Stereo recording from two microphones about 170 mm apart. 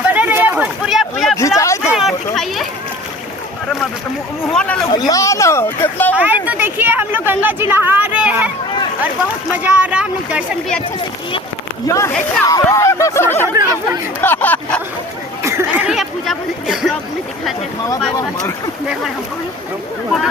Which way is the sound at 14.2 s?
10° left (ahead or behind).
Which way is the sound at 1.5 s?
15° left (ahead or behind).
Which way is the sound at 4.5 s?
10° left (ahead or behind).